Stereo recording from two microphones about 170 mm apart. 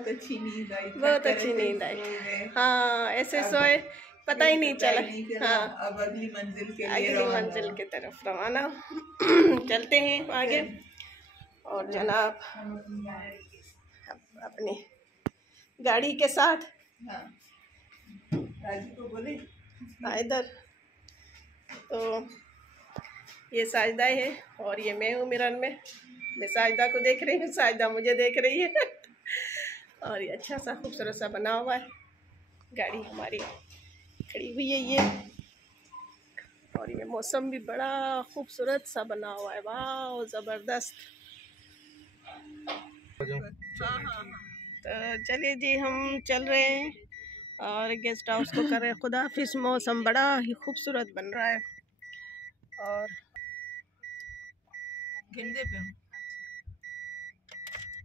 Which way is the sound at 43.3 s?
20° right (ahead or behind).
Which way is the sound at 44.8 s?
10° left (ahead or behind).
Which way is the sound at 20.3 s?
25° left (ahead or behind).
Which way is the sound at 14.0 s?
20° left (ahead or behind).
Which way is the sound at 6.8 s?
10° left (ahead or behind).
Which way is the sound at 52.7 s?
5° left (ahead or behind).